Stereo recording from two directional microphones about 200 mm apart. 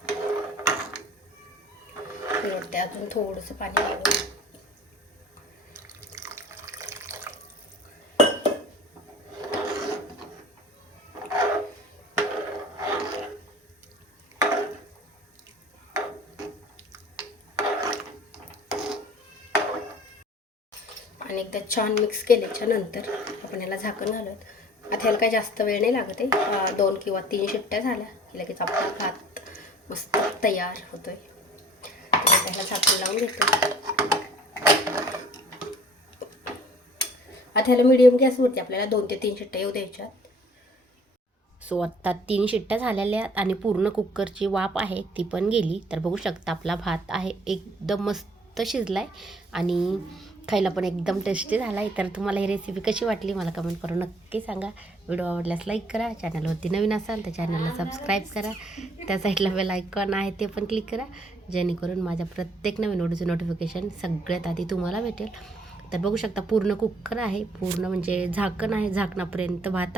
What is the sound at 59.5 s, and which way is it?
A woman's voice, 5° right (ahead or behind).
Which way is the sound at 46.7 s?
Centre (ahead or behind).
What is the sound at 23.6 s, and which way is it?
Speech, 45° left (ahead or behind).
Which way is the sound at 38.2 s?
55° left (ahead or behind).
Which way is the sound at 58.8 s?
35° left (ahead or behind).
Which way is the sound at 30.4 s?
45° left (ahead or behind).